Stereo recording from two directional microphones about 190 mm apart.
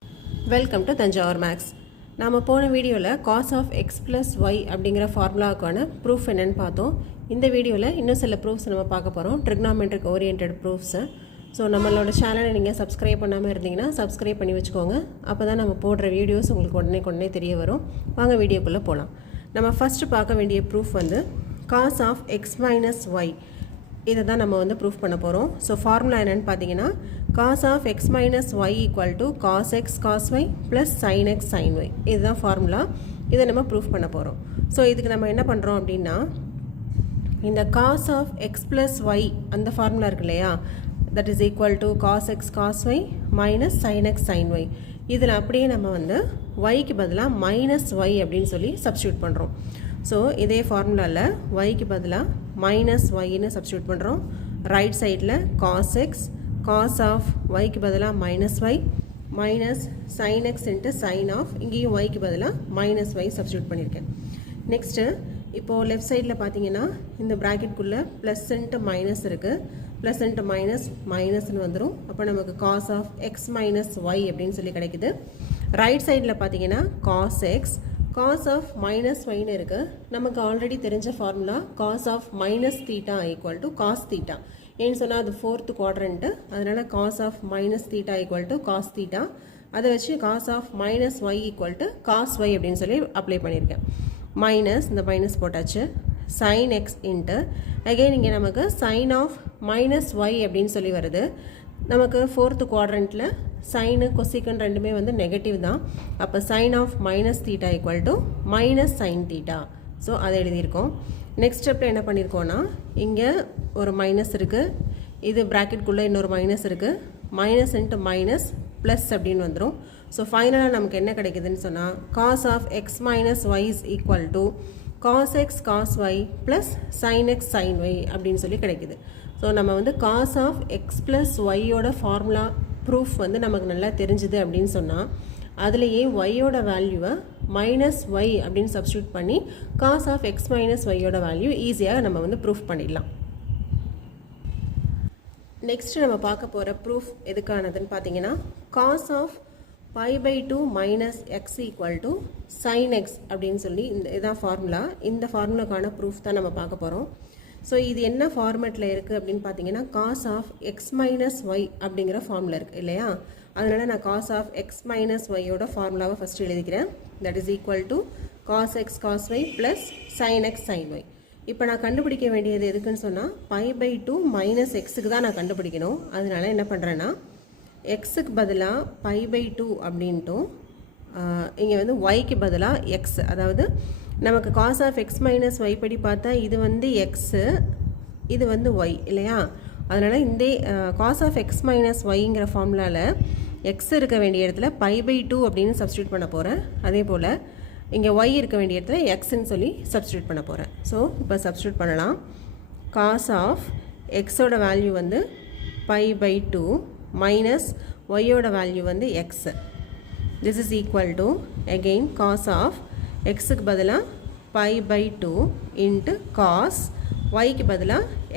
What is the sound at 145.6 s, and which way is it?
A woman's voice, 45° left (ahead or behind).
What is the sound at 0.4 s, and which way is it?
A woman's voice, 40° left (ahead or behind).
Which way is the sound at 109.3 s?
40° left (ahead or behind).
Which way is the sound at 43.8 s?
45° left (ahead or behind).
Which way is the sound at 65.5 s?
50° left (ahead or behind).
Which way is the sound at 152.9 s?
45° left (ahead or behind).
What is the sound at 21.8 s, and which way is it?
A woman's voice, 55° left (ahead or behind).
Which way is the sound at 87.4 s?
45° left (ahead or behind).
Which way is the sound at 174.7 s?
45° left (ahead or behind).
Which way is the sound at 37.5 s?
45° left (ahead or behind).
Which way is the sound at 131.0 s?
40° left (ahead or behind).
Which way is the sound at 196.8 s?
50° left (ahead or behind).